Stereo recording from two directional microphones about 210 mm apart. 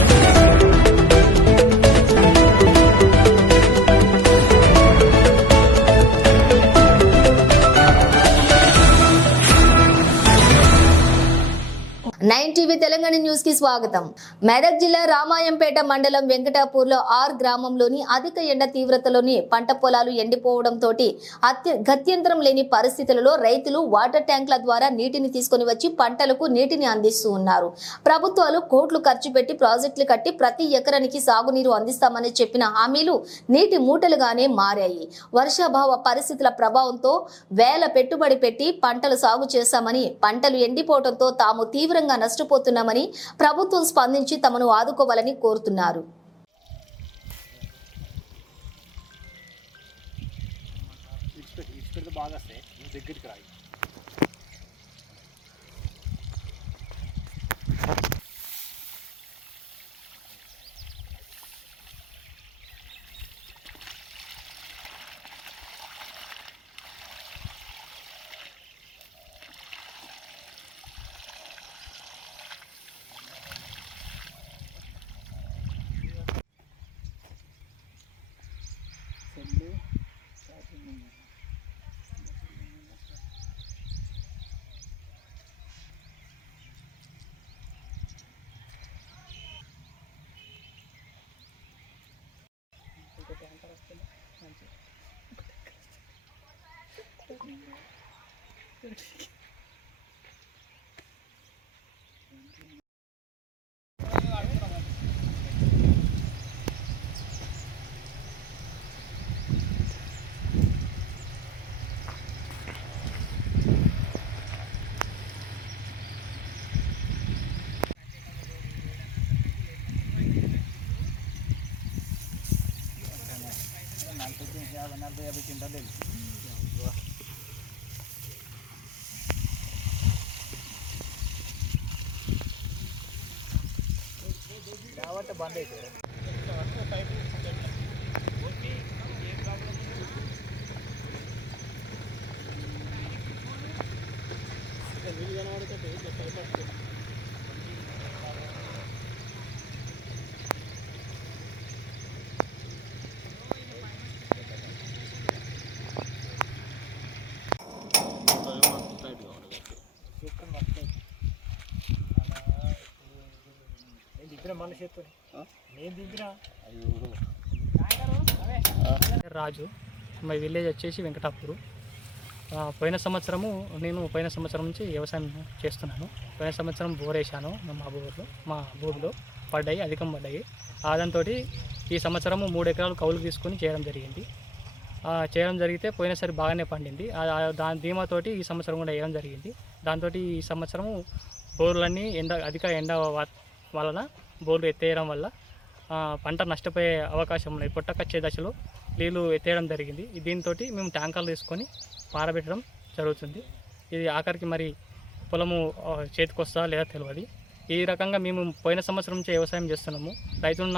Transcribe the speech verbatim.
Nine TV Telangana news కి స్వాగతం. మెదక్ జిల్లా రామాయంపేట మండలం వెంకటాపూర్లో ఆర్ గ్రామంలోని అధిక ఎండ తీవ్రతలోని పంట పొలాలు ఎండిపోవడంతో గత్యంతరం లేని పరిస్థితులలో రైతులు వాటర్ ట్యాంకుల ద్వారా నీటిని తీసుకుని వచ్చి పంటలకు నీటిని అందిస్తూ ఉన్నారు. ప్రభుత్వాలు కోట్లు ఖర్చు పెట్టి ప్రాజెక్టులు కట్టి ప్రతి ఎకరానికి సాగునీరు అందిస్తామని చెప్పిన హామీలు నీటి మూటలుగానే మారాయి. వర్షాభావ పరిస్థితుల ప్రభావంతో వేల పెట్టుబడి పెట్టి పంటలు సాగు చేశామని పంటలు ఎండిపోవడంతో తాము తీవ్రంగా నష్టపోతున్నామని ప్రభుత్వం స్పందించి తమను ఆదుకోవాలని కోరుతున్నారు. नलभै याभै क्विंटल रावट बंद రాజు మా విలేజ్ వచ్చేసి వెంకటాపూరు. పోయిన సంవత్సరము నేను పోయిన సంవత్సరం నుంచి వ్యవసాయం చేస్తున్నాను. పోయిన సంవత్సరం బోర్ వేసాను. మా బోర్లో మా భూమిలో పడ్డాయి, అధికం పడ్డాయి. దాంతో ఈ సంవత్సరము మూడు ఎకరాలు కౌలుకు తీసుకొని చేయడం జరిగింది. చేయడం జరిగితే పోయినసారి బాగానే పండింది. దాని ధీమాతోటి ఈ సంవత్సరం కూడా వేయడం జరిగింది. దాంతో ఈ సంవత్సరము బోర్లన్నీ ఎండ అధిక ఎండ వలన బోర్లు ఎత్తేయడం వల్ల పంట నష్టపోయే అవకాశం ఉన్నాయి. పొట్టకొచ్చే దశలో నీళ్ళు ఎత్తేయడం జరిగింది. దీంతో మేము ట్యాంకర్లు తీసుకొని పారబెట్టడం జరుగుతుంది. ఇది ఆఖరికి మరి పొలము చేతికొస్తా లేదా తెలియదు. ఈ రకంగా మేము పోయిన సంవత్సరం నుంచి వ్యవసాయం చేస్తున్నాము. రైతులు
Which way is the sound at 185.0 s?
5° left (ahead or behind).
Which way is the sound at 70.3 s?
Centre (ahead or behind).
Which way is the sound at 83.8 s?
60° left (ahead or behind).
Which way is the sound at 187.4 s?
Centre (ahead or behind).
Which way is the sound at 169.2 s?
Centre (ahead or behind).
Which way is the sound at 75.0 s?
Centre (ahead or behind).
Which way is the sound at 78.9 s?
40° left (ahead or behind).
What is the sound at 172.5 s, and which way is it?
Speech, centre (ahead or behind).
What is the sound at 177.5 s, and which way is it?
Speech, 10° right (ahead or behind).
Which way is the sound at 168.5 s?
20° right (ahead or behind).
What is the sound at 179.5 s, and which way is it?
Speech, 5° left (ahead or behind).